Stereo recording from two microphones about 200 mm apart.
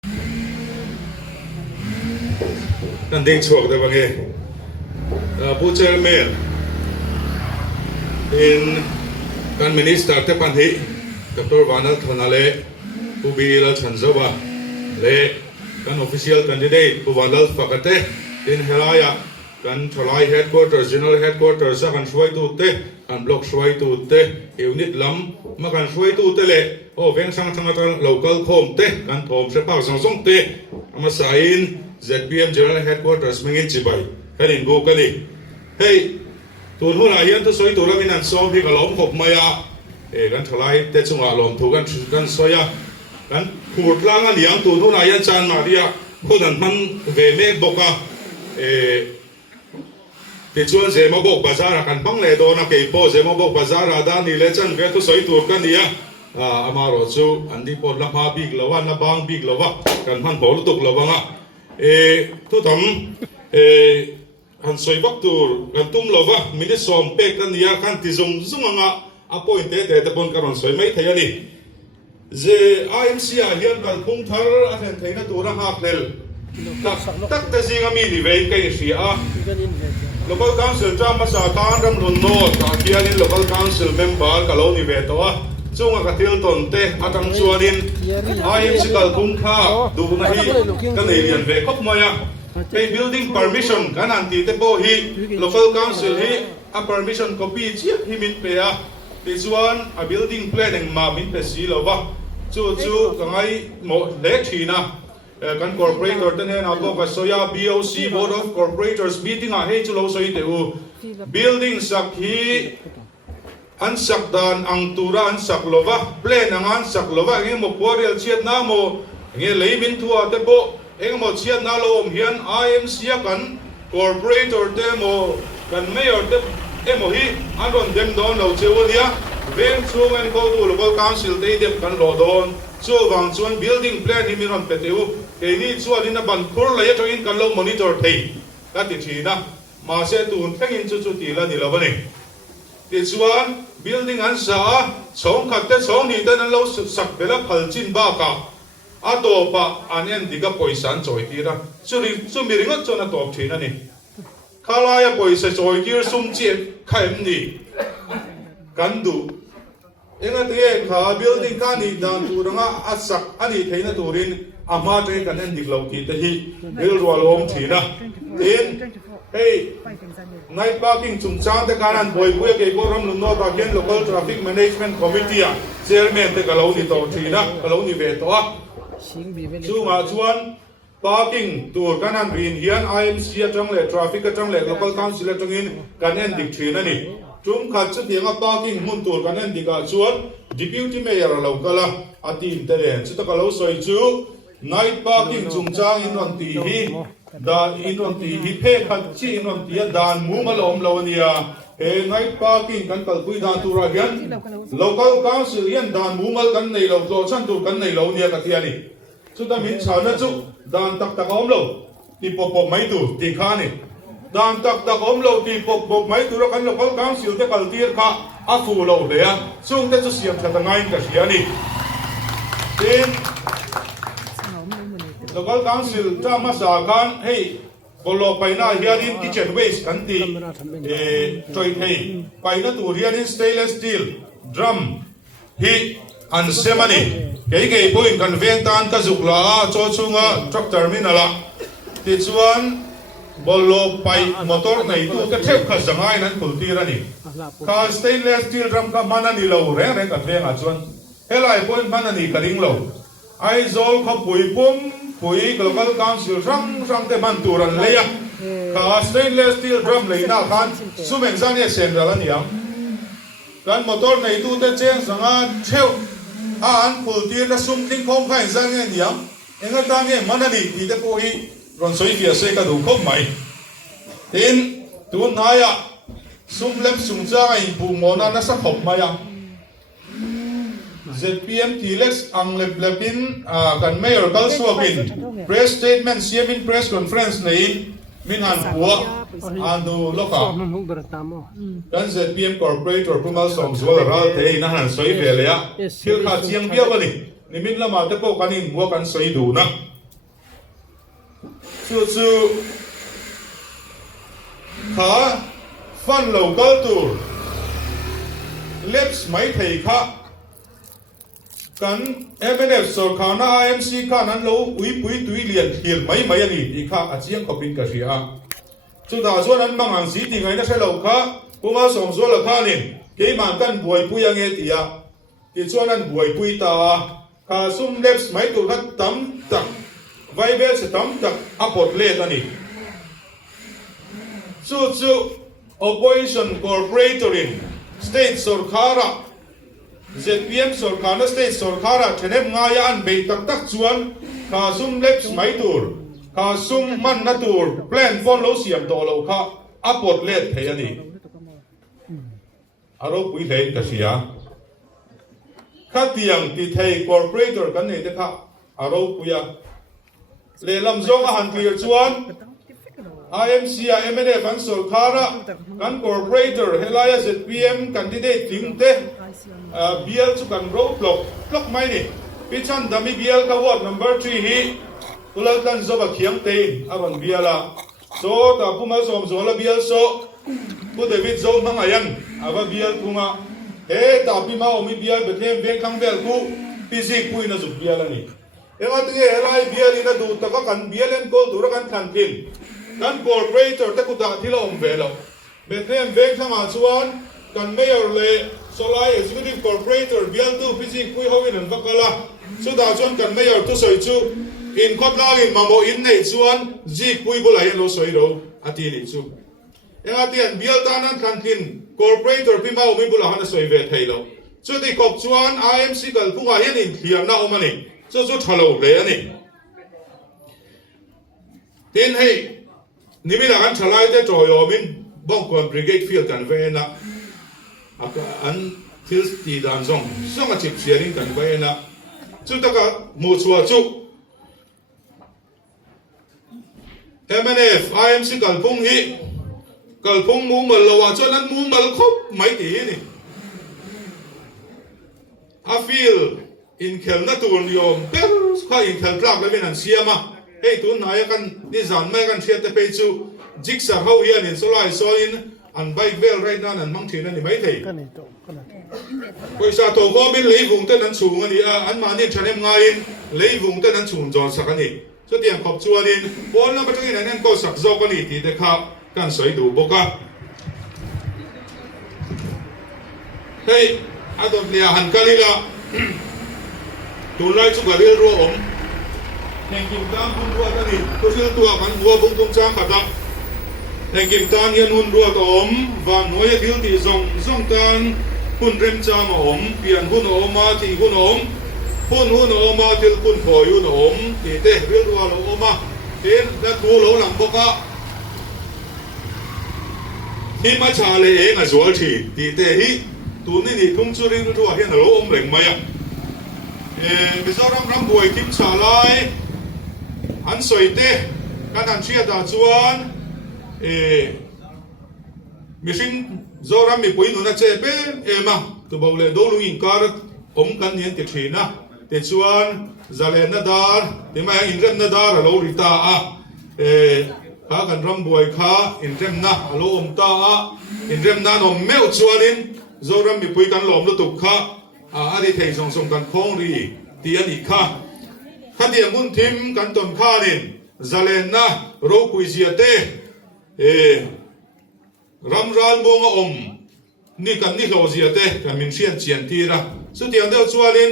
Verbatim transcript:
นั่นเด็กช่วงแต่บางเองผู้เชี่ยวชาญเป็นการมินิสเตอร์เทปันทีกับตัววานัลธนาเลผู้บีลชันซาวะเลการ official candidate ผู้วานัลฟักเตอินเฮลายะกันทลาย headquarters general headquarters สักกันช่วยตูเตกันบล็อกช่วยตูเตยูนิตลำมากันช่วยตูเตเลโอ้เวียงสังทั้งนั้น local โคมเตกันถมเสพาสังสงเตอามาสายน์ Z P M general headquarters มึงอินจิบายให้ดินกูกันดิเฮ้ยตัวหัวหน้ายันตัวสวยตัวละมินันซ้อมที่กระหล่ำขบมายาเอ้กันทลายเตจุงอาลมถูกกันกันสวยกันพูดล่างอันยังตัวหัวหน้ายันจานมาดิอะคนนั้นมันเวเมกบอกว่าเอที่ชวนเซมาบอกบาซาร์กันบังเลโดนักเก็บโบเซมาบอกบาซาร์ด้านนี้เลจันแกตัวสวยตัวกันดิอะอ่าอามารอซูอันที่ปอดละพาบิกละวันละบางบิกละวะกันมันพอลุตุกละวังอ่ะเอทุกท่านเออันสวยบักตัวกันตุ้มละวะมินิสอมเป็กกันดิอะกันที่ซุ่มซุ่มอ่ะอ่ะพอยน์เตะแต่ปนกันสวยไม่เท่านี้เจไอเอ็มซีอาเฮียนกันพุ่งทาร์อันเห็นตัวละหักเลลตักตักแต่สิ่งมีดีเวงกันเสียlocal council จ้างภาษาการรำรุนโนดตาเกียนิน local council member กับเรานิเวศตัวจุงกับทิลตันเตะอาตังชวนินไอเอ็มซีกับคุ้มค่าดูนะฮีกันเรียนเวคบมาอย่างไป building permission กันอันที่เตโบฮี local council ฮีอ่ะ permission copy เชี่ยฮีมินเปียที่ส่วนอ่ะ building plan เองมามินเปสีแล้ววะจู่จู่กันไงโมเล็กทีนะกัน corporator ตั้งแต่นับบอกว่า Soya B O C Board of Corporators meeting อ่ะให้จุลโสยเตอู building สักฮีอันสักดานอังตูระอันสักโลวะเปล่นอันสักโลวะเงี้ยโมพัวเรียลเชียดน้าโมเงี้ยเลยมินทัวเตโบเองโมเชียดน้าโลมเฮียน I M C กัน corporator เตโมกันไม่เอาเตเอโมฮีอันรอนเดมดอนเราเชื่อว่าเนี่ยเว้นช่วงนั้นเขาดู local council เตเดมกันโลดอนช่วงบางส่วน building plan ที่มีรอนเปเตอูเอนี่ช่วงนี้นะบันคุรเลยจะอินกันเรา monitor เทก็ติดทีนะมาเสตุนทั้งอินจุดจุดที่ละนี่ละวันนี้ติดส่วน building อันสาสองขัดแต่สองนี่แต่นั้นเราสักเวลาพัลจินบ้ากะอาตัวปะอันนี้ดีกับปอยสันจอยทีละส่วนส่วนมีเรื่องส่วนนั้นตอบทีนั่นนี่ข้าลายปอยสันจอยทีสุ่มเจี๊ยบใครมันดีกันดูเองที่เองข้า building ข้านี่ดันตัวนั้นอัดสักอันนี้เทน่าตัวรินอามาเจกันนั่นดีเราทีแต่ที่เรื่องรัวลมทีนะเองเฮ้ยใน parking จุ่มจ้างแต่การนั้นบ่อยบ่อยเกี่ยวกับรำนุนโนตาเขียน local traffic management committee อ่ะ chairman แต่กับเรานี่ต่อทีนะกับเรานี่เวทตัวจู่มาชวน parking ตัวการนั้นเรียนเฮียน I M C จังเลย traffic จังเลย local council จังอินกันนั่นดีทีนั่นนี่จุ่มขัดสุดยังกับ parking มุ่งตัวกันนั่นดีกับชวน deputy mayor เราก็ละอาทิตย์เดียวสุดท้ายเราสอยจู่ night parking จุ่มจ้างอินวันที่ฮีดาอินวันที่ฮิเพขัดชีอินวันที่ดานมูมาลอมลาวนียเฮไนท์พาร์กิ้งกันกัลปุยดานตุระยัน local council ยันดานมูมาลกันในเราโลชันตุกันในเราเนี่ยกันที่นี่สุดท้ายมินชานะจุดานตักตักอมเราที่ปกปกไม่ตุที่ข้านี่ดานตักตักอมเราที่ปกปกไม่ตุระกัน local council ที่กัลตีร์ข้าอาฟูเราเลยอ่ะซึ่งแต่จะเสียงจะตั้งไงกันที่นี่ทีlocal council จ้ามาสาการให้บอลไปหน้าเฮียนิน kitchen waste กันตีเอ่อจอยให้ไปหน้าตัวเฮียนิน stainless steel drum ฮีอันเซมันนี่เกี่ยๆพูดกันเวียงตานกระจุกละโจชุงะ truck terminal ละที่ส่วนบอลไปมอเตอร์ในตัวก็เทียบกับสังหารนั้นคุณตีระนี่ข้า stainless steel drum กับมันนี่เราแรงแรงกับเวียงอ่ะส่วนเฮลัยพูดมันนี่กระดิ่งเราไอ้โจลเขาปุยปุ่มปุย local council รังรังแต่มันตัวรันเลยอ่ะข้า stainless steel drum เลยนะคันสุเมนซันเนี่ยเซ็นแล้วนี่ยังการมอเตอร์ในตู้เตเจงสังหารเที่ยวอ่านผู้ที่จะสุ่มทิ้งของใครซันเนี่ยนี่ยังเองก็ตามเนี่ยมันนี่ที่จะพูดรอนสวยเฟียเสกดูคบไหมทีนตัวนายอ่ะสุ่มเล็บสุ่มใจผู้มอนันน่ะสักขบไหมอ่ะ Z P M T Lex ang leblabin kan mayor kalsuakin press statement siamin press conference nei minhan buwa ando loka kan Z P M corporator pumal som zwal ral te nahan soi velya thil kha chiang bia bani nimin lama te po kanin buwa kan soi du na chu chu kha fan local tour lips mai thei kha kan M N F so khana I M C kha nan lo ui pui tui lian thil mai mai ani ti kha a chiang khopin ka ria chu da zo nan mangang si ti ngai na se lo kha puma som zo la kha nin ke man kan buai pui ang e ti ya ti chuan an buai pui ta kha sum leps mai tu na tam tak vai be se tam tak apot le ta ni chu chu opposition corporator in state sarkara Z P M sarkana state sarkara thenem ngaya an be tak tak chuan kha sum leps mai tur kha sum man na tur plan fon lo siam to lo kha apot let thei ani aro pui thei ka sia kha tiang ti thei corporator kan nei te kha aro puya le lam zong a han clear chuan I M C a M N F an sarkara kan corporator helaya Z P M candidate ting te B L chu kan ro block block mai ni pichan dami B L ka ward number three hi tulal kan zo ba khiam te aban B L a so ta puma som zo la B L so bu David zo mang ayan aba B L kunga he ta pi ma omi B L bethem beng khang bel ku physics pui na zu B L ani ema tinge helai B L ina du ta ka kan B L en ko dura kan khan tin kan corporator ta ku da thila om velo bethem beng khang a chuan kan mayor le solai executive corporator bial tu physics pui howin an vakala so da chuan kan mayor tu soi chu in khot lagin mamo in nei chuan ji pui bulai lo soi ro ati ni chu engati an bial tanan khantin corporator pima umi bula han soi ve thailo chu ti kop chuan I M C kal punga hian in thiam na omani chu chu thalo le ani tin hei nimila kan thalai te toyo min bongkon brigade field kan ve na an thil ti dan zong zong a chip sharing kan vai na chu ta ka mu chua chu M N F I M C kalpung hi kalpung mu mal lawa chuan an mu mal khop mai ti ni a feel in khel na tur yom per kha in khel plak le ben an siama ei tun na ya kan ni zan mai kan thiat te pe chu jigsaw ho hian in solai so in an bike vel right now an mang thina ni mai thei poisa to ko bin lei vung ten an chung ani a an ma ni thanem nga in lei vung ten an chung jon sak ani so tiang khop chuan in bol na batang in an ko sak zo ko ni ti de kha kan soi du boka hei adon lia han kalila tu lai chu ga rel ro om theng kim tam bun ro ta ni ko sil tu a kan bua bung tung chang khata theng kim tan hian hun ruat om van noi thil ti zong zong tan hun rem cha ma om pian hun om ma ti hun om hun hun om ma til kun phoi hun om ti te ril ru lo om ma tin da thu lo lang boka hi ma cha le eng a zual thi ti te hi tu ni ni thum chu ring ru hian lo om leng mai a e mizoram ram buai kim cha lai an soi te kan an chia da chuan machine zoram mi poi nuna che pe ema to bole do lu in kar om kan yen te thina te chuan zale na dar te ma in rem na dar lo rita a e ka kan ram boy kha in rem na alo om ta a in rem na no meu chuanin zoram mi poi kan lom lu tu kha a ari thei song song kan khong ri ti ani kha kha ti mun thim kan ton kha rin zale na ro kui zia te e ram ran bonga om ni kan ni lo zia te kan min sian chian ti ra su tiang deuh chualin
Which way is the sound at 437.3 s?
50° left (ahead or behind).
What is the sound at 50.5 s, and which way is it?
A man's voice, 50° left (ahead or behind).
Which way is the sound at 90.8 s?
15° left (ahead or behind).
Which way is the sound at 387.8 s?
25° right (ahead or behind).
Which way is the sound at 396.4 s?
25° left (ahead or behind).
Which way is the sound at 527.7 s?
50° left (ahead or behind).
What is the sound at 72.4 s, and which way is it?
Speech, 40° left (ahead or behind).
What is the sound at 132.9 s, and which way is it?
A man's voice, 5° left (ahead or behind).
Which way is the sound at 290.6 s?
5° left (ahead or behind).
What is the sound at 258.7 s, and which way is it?
A man's voice, 10° right (ahead or behind).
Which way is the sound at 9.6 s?
50° left (ahead or behind).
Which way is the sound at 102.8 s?
5° left (ahead or behind).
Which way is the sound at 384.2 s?
25° right (ahead or behind).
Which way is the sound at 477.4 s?
50° left (ahead or behind).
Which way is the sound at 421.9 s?
50° left (ahead or behind).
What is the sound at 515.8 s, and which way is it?
A man's voice, 50° left (ahead or behind).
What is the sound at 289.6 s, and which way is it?
A man's voice, 20° right (ahead or behind).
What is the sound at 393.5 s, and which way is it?
A man's voice, centre (ahead or behind).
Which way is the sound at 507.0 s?
50° left (ahead or behind).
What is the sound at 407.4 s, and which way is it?
A man's voice, 45° left (ahead or behind).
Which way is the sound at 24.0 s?
50° left (ahead or behind).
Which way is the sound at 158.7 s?
15° right (ahead or behind).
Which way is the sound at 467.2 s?
45° left (ahead or behind).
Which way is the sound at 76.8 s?
5° left (ahead or behind).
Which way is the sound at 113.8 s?
Centre (ahead or behind).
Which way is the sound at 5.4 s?
50° left (ahead or behind).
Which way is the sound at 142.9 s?
Centre (ahead or behind).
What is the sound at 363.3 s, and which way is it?
A man's voice, 5° right (ahead or behind).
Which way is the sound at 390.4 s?
15° right (ahead or behind).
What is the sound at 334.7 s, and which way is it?
A man's voice, 10° right (ahead or behind).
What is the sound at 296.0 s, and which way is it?
A man's voice, 10° right (ahead or behind).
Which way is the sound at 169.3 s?
15° right (ahead or behind).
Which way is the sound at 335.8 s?
10° right (ahead or behind).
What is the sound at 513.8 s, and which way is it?
A man's voice, 50° left (ahead or behind).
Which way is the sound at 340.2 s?
Centre (ahead or behind).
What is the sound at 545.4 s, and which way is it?
A man's voice, 50° left (ahead or behind).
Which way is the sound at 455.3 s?
50° left (ahead or behind).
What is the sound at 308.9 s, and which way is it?
A man's voice, 15° right (ahead or behind).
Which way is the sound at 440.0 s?
50° left (ahead or behind).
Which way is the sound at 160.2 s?
15° right (ahead or behind).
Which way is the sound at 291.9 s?
25° right (ahead or behind).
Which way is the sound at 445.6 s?
50° left (ahead or behind).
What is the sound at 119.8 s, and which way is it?
A man's voice, centre (ahead or behind).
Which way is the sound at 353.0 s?
10° right (ahead or behind).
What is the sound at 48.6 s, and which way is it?
A man's voice, 50° left (ahead or behind).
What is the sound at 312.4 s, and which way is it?
A man's voice, 15° right (ahead or behind).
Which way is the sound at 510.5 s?
50° left (ahead or behind).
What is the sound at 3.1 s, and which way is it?
A man's voice, 55° left (ahead or behind).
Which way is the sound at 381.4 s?
5° right (ahead or behind).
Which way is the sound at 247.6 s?
10° right (ahead or behind).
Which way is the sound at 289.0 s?
40° right (ahead or behind).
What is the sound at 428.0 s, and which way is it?
A man's voice, 50° left (ahead or behind).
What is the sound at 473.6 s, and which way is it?
A man's voice, 50° left (ahead or behind).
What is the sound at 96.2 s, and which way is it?
A man's voice, centre (ahead or behind).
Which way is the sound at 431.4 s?
50° left (ahead or behind).